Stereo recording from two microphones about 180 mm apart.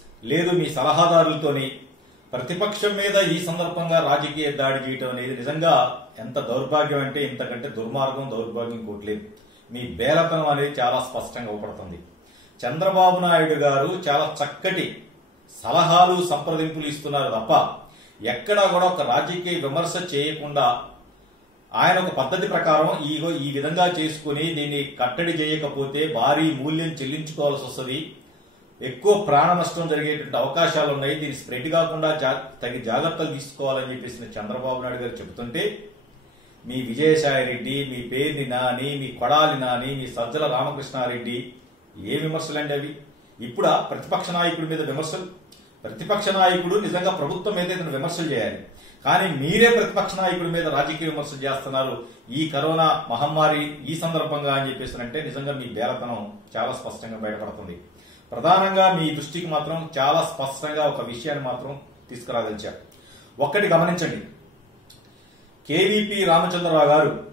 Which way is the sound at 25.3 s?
25° right (ahead or behind).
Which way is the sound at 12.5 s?
25° right (ahead or behind).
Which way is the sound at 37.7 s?
20° right (ahead or behind).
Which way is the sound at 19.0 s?
25° right (ahead or behind).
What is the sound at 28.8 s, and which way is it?
A man's voice, 25° right (ahead or behind).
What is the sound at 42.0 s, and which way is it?
A man's voice, 25° right (ahead or behind).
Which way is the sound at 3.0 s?
25° right (ahead or behind).